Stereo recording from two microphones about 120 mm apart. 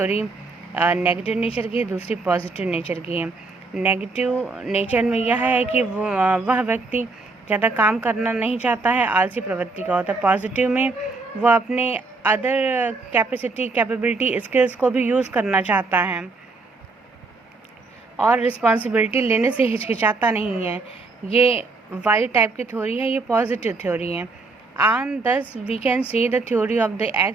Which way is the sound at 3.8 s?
15° right (ahead or behind).